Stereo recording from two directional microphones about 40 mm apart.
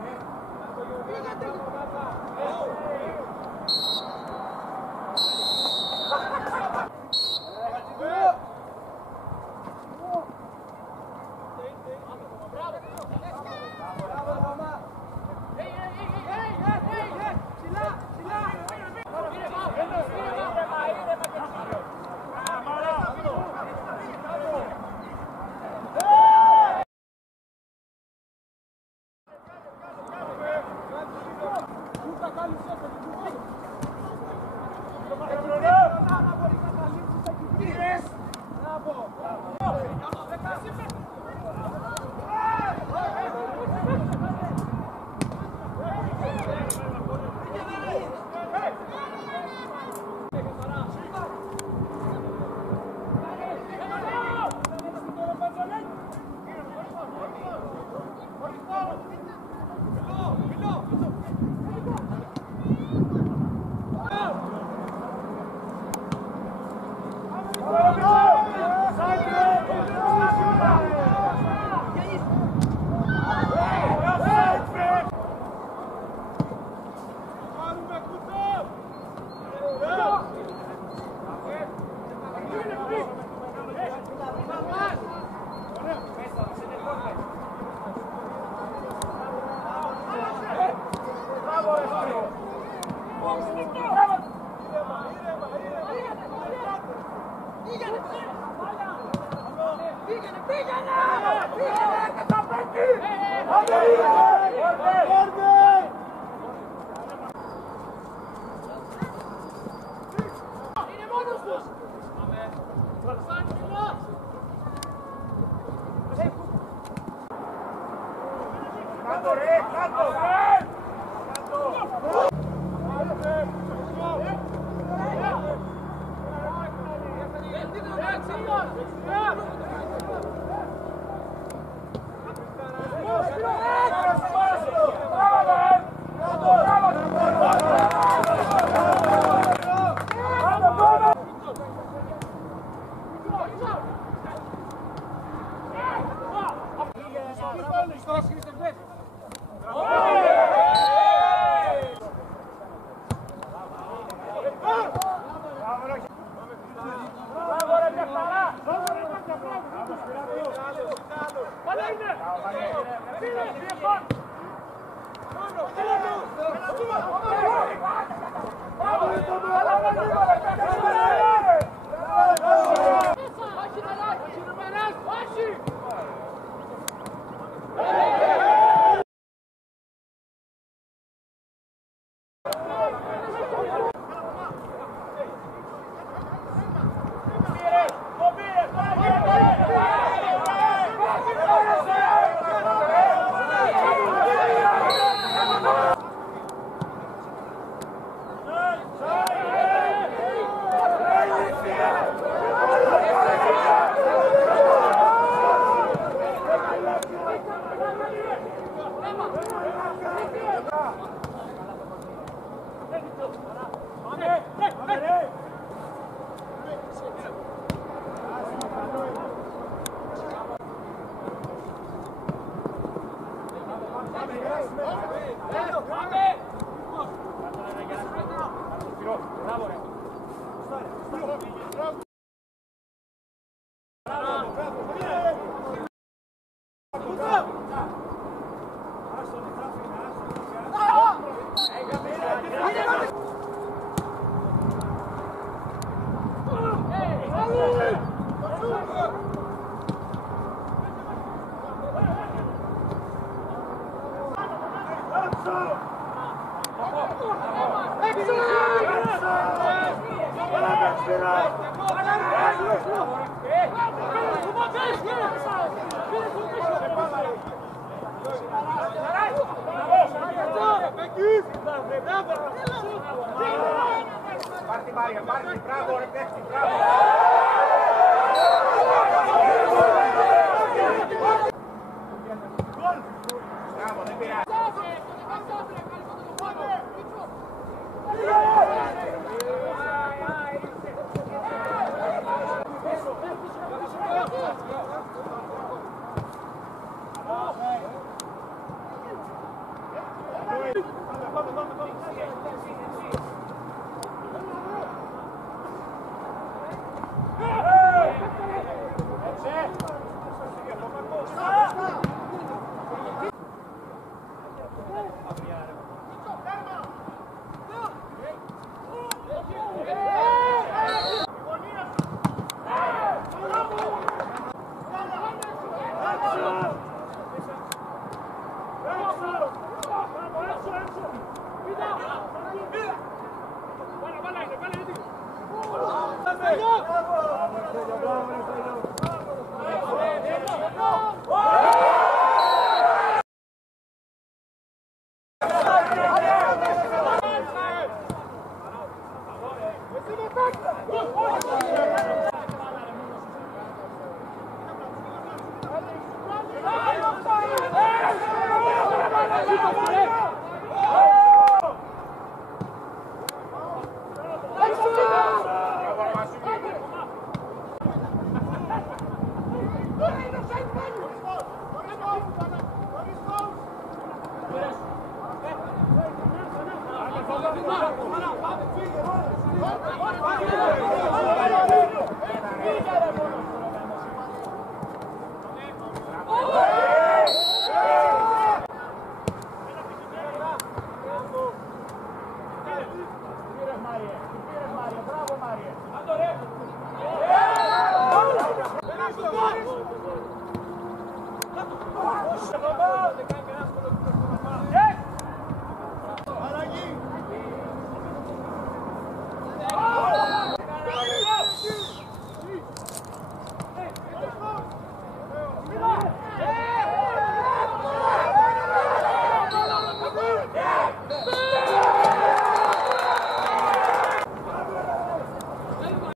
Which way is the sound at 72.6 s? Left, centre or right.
Centre.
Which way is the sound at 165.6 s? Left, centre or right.
Centre.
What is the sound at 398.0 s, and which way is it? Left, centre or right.
Music, centre.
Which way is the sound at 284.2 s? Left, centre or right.
Centre.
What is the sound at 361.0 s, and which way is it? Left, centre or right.
Run, right.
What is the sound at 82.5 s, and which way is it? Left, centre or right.
Chatter, centre.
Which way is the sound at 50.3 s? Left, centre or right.
Centre.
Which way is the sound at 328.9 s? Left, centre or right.
Centre.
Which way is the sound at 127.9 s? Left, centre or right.
Centre.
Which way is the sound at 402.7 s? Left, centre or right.
Centre.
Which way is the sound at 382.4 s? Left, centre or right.
Centre.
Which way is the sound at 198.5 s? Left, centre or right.
Centre.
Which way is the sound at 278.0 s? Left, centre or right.
Centre.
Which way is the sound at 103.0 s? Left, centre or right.
Centre.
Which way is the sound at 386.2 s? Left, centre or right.
Centre.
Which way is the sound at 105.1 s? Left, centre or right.
Left.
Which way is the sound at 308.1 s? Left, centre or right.
Centre.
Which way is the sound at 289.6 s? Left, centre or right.
Centre.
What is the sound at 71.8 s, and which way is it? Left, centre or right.
Vehicle, right.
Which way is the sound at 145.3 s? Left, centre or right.
Centre.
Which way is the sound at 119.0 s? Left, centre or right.
Centre.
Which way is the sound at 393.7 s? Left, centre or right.
Centre.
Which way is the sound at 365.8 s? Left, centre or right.
Centre.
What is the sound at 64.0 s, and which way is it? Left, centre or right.
Boat, centre.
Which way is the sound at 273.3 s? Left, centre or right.
Centre.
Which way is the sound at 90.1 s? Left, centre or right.
Centre.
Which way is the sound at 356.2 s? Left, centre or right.
Centre.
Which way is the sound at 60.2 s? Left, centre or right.
Centre.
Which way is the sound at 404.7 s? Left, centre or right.
Right.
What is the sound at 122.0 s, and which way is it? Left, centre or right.
Vehicle, centre.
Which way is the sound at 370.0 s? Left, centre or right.
Centre.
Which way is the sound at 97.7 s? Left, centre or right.
Centre.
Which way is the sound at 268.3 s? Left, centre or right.
Centre.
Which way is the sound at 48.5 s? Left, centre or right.
Right.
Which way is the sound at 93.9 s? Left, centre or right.
Centre.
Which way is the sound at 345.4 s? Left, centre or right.
Centre.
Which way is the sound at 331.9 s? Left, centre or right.
Centre.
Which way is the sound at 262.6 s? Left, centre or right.
Centre.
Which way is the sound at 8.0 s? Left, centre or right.
Centre.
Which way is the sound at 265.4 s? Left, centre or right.
Centre.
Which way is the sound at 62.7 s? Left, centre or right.
Centre.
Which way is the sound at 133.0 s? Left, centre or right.
Centre.